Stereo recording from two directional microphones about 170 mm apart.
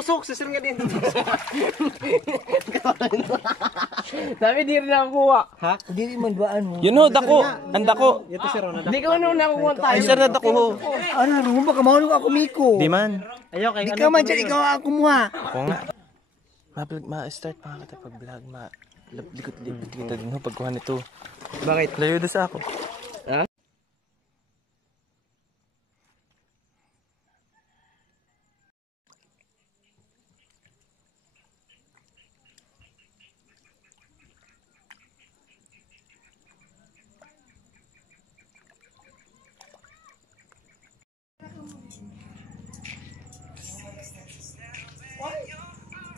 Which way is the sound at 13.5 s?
5° left (ahead or behind).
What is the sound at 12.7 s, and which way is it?
Speech, 15° right (ahead or behind).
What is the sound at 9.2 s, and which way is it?
Speech, 10° left (ahead or behind).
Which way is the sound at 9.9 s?
10° right (ahead or behind).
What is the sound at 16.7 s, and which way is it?
Speech, 15° right (ahead or behind).